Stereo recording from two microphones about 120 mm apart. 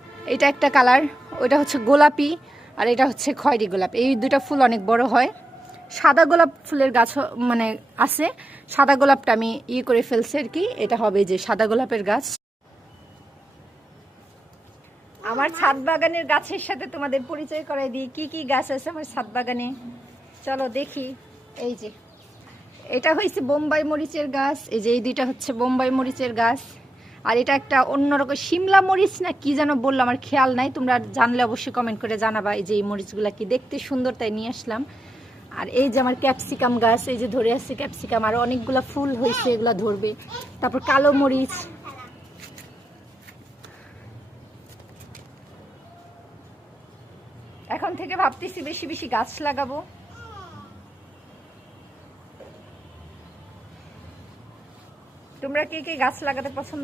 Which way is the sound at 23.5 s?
5° left (ahead or behind).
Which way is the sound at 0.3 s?
Centre (ahead or behind).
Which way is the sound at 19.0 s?
15° left (ahead or behind).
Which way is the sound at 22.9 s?
20° left (ahead or behind).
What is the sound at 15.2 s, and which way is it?
A woman's voice, 15° left (ahead or behind).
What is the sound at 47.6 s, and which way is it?
A woman's voice, 15° left (ahead or behind).